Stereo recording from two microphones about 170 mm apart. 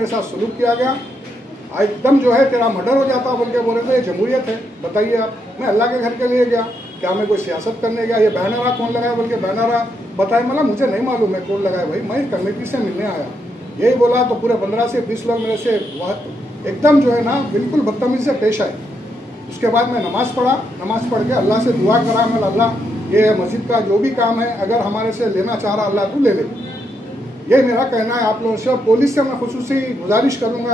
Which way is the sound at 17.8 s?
15° right (ahead or behind).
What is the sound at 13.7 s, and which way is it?
A man's voice, 15° right (ahead or behind).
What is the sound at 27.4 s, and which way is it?
Speech, 15° right (ahead or behind).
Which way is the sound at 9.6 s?
15° right (ahead or behind).